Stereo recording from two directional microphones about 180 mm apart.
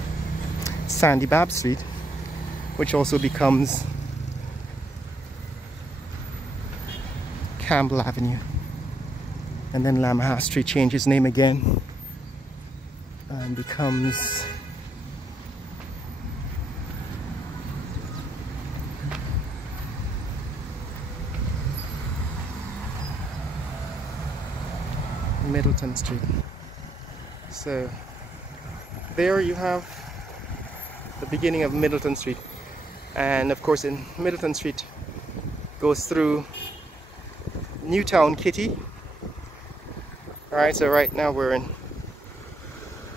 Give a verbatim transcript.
Sandy Bab Street, which also becomes Campbell Avenue. And then Lamha Street changes name again and becomes Middleton Street. So there you have the beginning of Middleton Street, and of course in Middleton Street goes through Newtown Kitty. Alright, so right now we're in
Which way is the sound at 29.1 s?
5° right (ahead or behind).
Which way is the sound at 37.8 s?
Centre (ahead or behind).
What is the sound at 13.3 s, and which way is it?
Speech, 25° left (ahead or behind).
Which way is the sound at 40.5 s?
Centre (ahead or behind).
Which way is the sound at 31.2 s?
5° right (ahead or behind).